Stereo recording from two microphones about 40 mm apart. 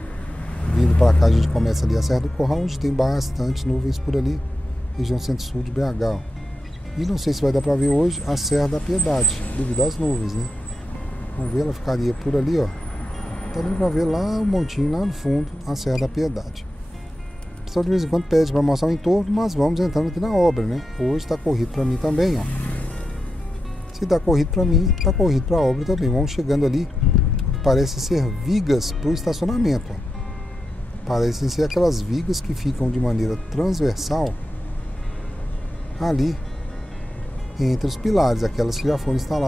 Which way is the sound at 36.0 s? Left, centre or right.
Centre.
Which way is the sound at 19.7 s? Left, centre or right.
Centre.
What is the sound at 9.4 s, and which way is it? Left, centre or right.
Speech, left.